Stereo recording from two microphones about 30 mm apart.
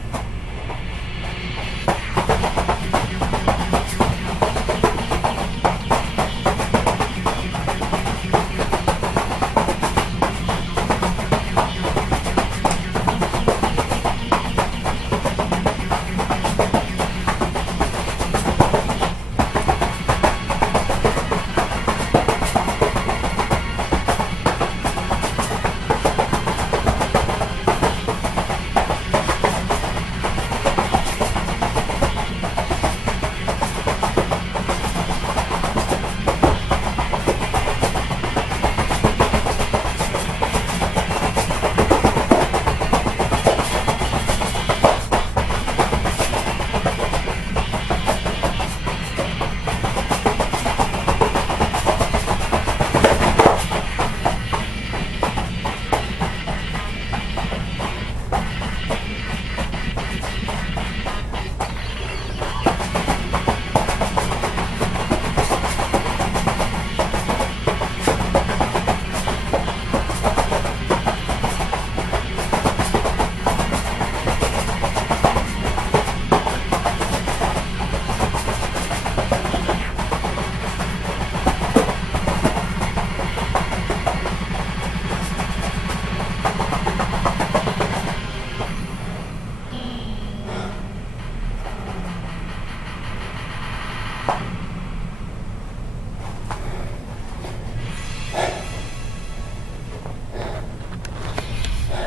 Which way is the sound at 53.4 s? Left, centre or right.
Left.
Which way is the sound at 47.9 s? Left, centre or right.
Centre.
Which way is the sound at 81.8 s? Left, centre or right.
Centre.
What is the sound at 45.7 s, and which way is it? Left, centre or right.
Vehicle, centre.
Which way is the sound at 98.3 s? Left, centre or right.
Centre.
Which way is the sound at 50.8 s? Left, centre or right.
Left.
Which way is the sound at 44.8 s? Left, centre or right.
Left.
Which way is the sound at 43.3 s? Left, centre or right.
Centre.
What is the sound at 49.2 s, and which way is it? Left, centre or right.
Music, centre.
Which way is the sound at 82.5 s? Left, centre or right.
Centre.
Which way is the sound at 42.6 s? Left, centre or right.
Left.